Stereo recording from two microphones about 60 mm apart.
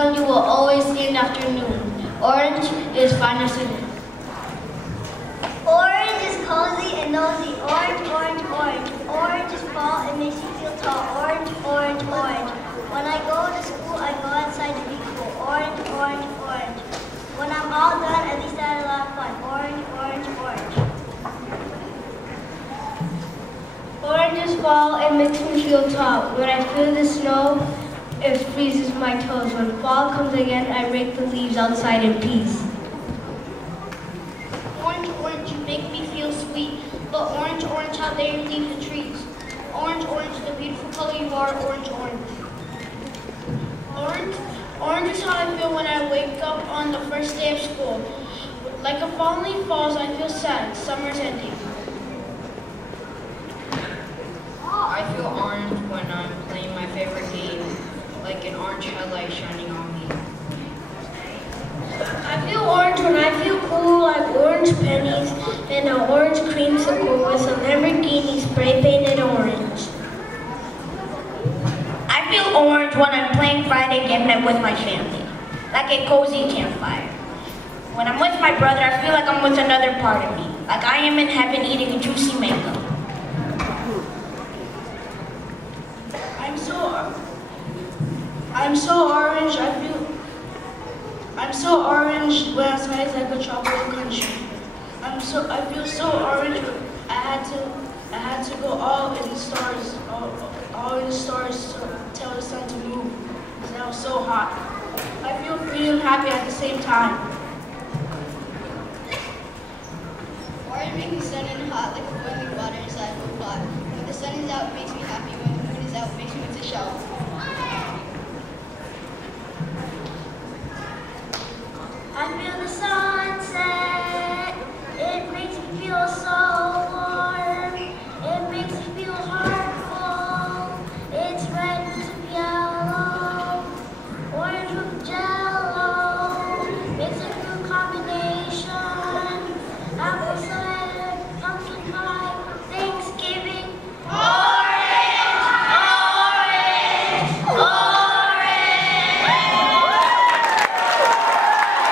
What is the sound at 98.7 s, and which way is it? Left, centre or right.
A man's voice, centre.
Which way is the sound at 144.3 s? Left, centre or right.
Centre.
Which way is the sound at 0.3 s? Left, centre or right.
Centre.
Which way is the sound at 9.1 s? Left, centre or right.
Centre.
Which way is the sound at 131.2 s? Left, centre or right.
Centre.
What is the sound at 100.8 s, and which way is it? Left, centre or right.
A man's voice, centre.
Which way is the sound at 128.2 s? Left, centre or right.
Centre.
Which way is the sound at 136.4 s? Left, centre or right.
Centre.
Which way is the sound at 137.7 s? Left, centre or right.
Centre.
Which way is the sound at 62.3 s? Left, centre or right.
Centre.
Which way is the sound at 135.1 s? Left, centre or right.
Centre.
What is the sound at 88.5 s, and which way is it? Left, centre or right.
A man's voice, centre.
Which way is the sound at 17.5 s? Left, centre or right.
Centre.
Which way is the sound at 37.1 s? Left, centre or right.
Centre.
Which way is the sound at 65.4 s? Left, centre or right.
Centre.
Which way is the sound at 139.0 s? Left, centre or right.
Centre.